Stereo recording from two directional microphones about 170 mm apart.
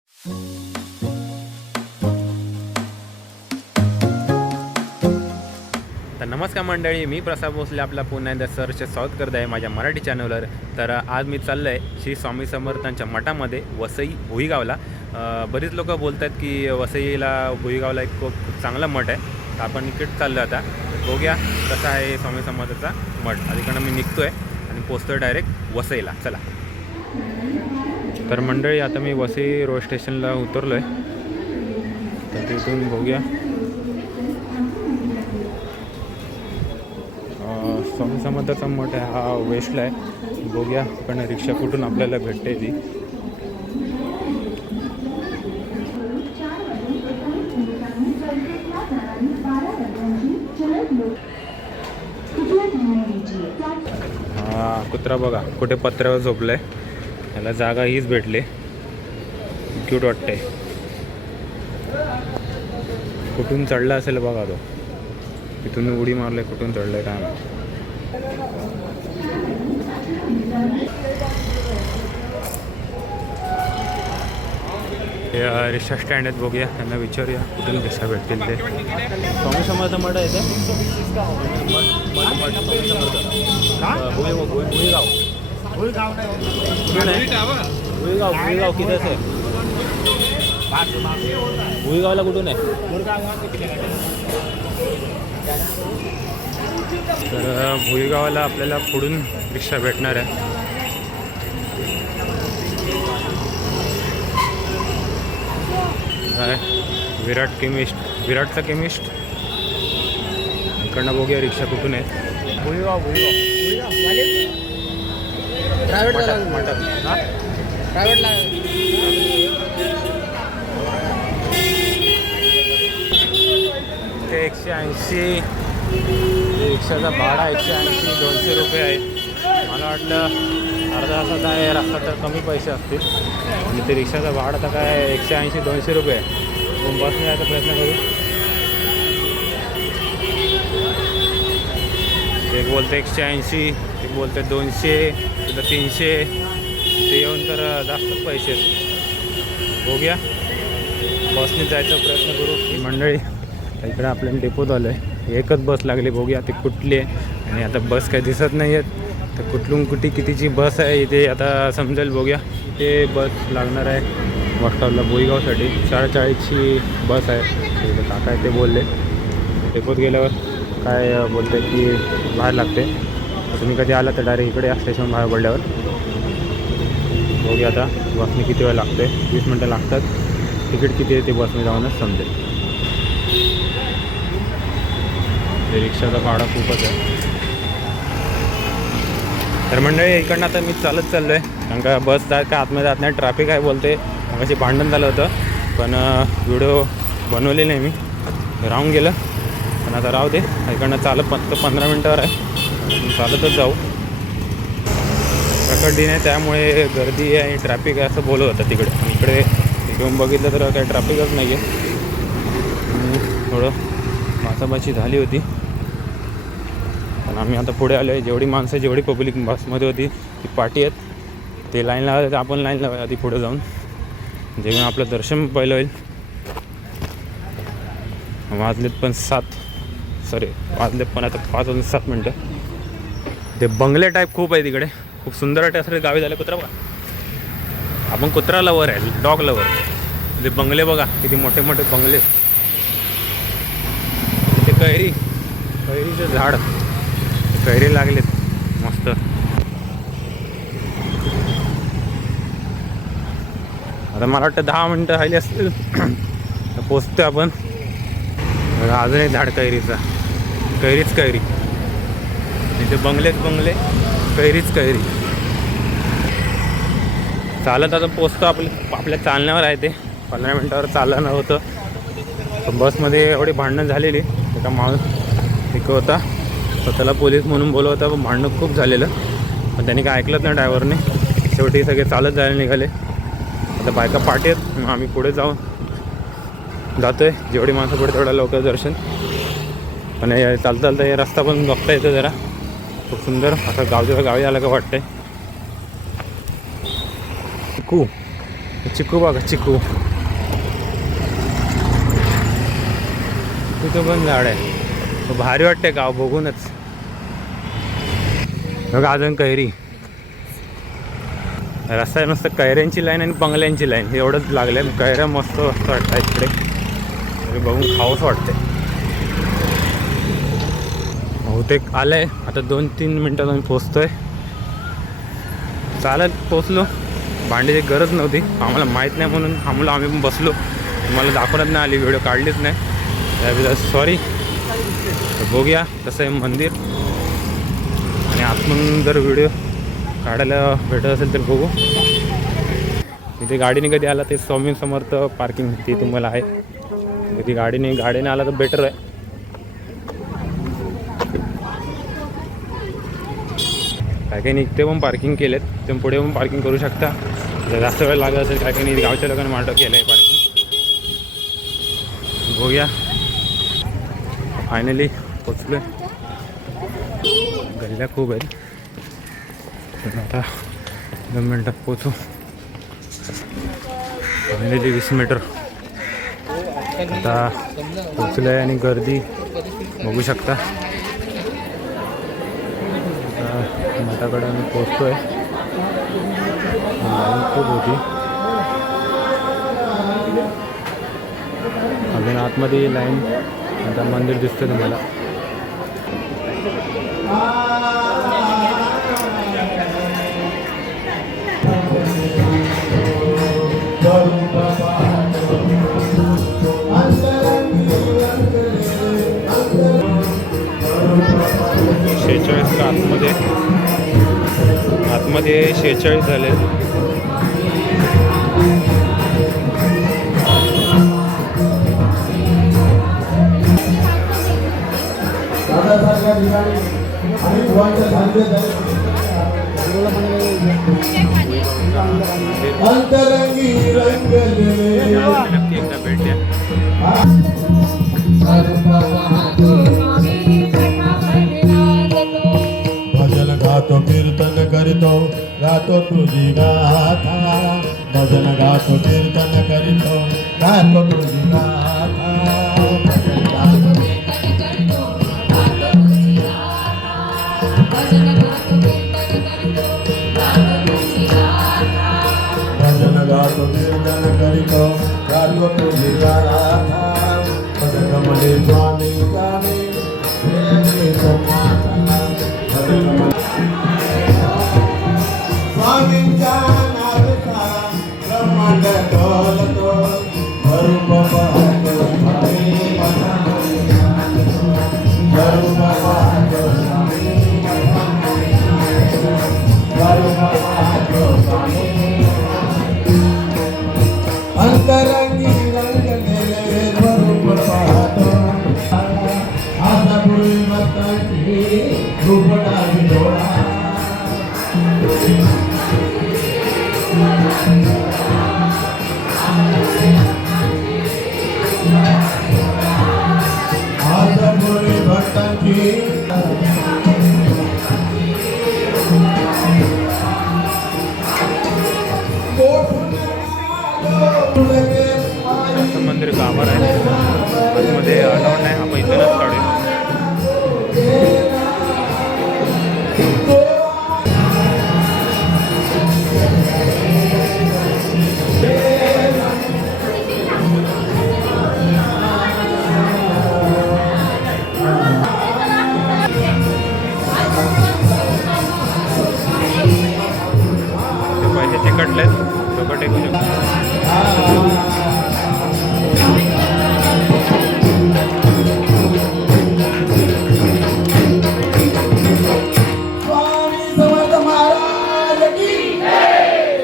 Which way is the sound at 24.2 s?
5° right (ahead or behind).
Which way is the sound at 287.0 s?
20° right (ahead or behind).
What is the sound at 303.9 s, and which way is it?
Speech, 30° right (ahead or behind).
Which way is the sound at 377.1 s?
10° right (ahead or behind).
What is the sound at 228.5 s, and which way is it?
Speech, 15° right (ahead or behind).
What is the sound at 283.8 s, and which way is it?
Speech, 20° right (ahead or behind).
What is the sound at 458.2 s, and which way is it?
Music, 60° right (ahead or behind).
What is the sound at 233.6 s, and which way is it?
Speech, 25° right (ahead or behind).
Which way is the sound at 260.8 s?
15° right (ahead or behind).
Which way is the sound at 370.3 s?
10° left (ahead or behind).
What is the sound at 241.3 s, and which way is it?
Speech, 20° right (ahead or behind).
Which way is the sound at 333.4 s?
25° right (ahead or behind).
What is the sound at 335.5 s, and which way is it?
Speech, 30° right (ahead or behind).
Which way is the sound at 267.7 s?
10° right (ahead or behind).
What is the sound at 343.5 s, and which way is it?
Speech, 5° right (ahead or behind).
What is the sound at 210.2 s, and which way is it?
Speech, 15° right (ahead or behind).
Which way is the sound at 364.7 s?
10° right (ahead or behind).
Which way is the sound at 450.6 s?
75° right (ahead or behind).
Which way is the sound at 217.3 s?
15° right (ahead or behind).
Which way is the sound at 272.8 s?
20° right (ahead or behind).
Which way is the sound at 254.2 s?
20° right (ahead or behind).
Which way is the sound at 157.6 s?
10° right (ahead or behind).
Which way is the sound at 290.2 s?
20° right (ahead or behind).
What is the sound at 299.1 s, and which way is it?
Speech, 20° right (ahead or behind).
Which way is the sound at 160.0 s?
20° right (ahead or behind).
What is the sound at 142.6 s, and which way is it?
Speech, 15° right (ahead or behind).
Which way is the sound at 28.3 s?
5° right (ahead or behind).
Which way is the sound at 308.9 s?
15° right (ahead or behind).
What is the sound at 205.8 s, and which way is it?
Speech, 15° right (ahead or behind).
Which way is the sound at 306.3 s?
20° right (ahead or behind).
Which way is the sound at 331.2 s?
20° right (ahead or behind).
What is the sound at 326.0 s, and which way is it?
Speech, 20° right (ahead or behind).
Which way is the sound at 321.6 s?
15° right (ahead or behind).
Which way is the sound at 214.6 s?
15° right (ahead or behind).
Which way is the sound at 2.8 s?
Centre (ahead or behind).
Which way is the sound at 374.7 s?
10° right (ahead or behind).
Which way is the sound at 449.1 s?
60° right (ahead or behind).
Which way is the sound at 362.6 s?
10° right (ahead or behind).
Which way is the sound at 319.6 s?
30° right (ahead or behind).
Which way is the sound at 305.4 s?
15° right (ahead or behind).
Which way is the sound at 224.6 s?
10° right (ahead or behind).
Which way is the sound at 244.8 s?
25° right (ahead or behind).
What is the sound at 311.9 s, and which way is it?
Speech, 10° right (ahead or behind).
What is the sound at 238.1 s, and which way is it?
Speech, 10° right (ahead or behind).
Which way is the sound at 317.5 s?
15° right (ahead or behind).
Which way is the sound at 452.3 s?
70° right (ahead or behind).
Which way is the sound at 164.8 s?
30° right (ahead or behind).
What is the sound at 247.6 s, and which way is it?
Speech, 15° right (ahead or behind).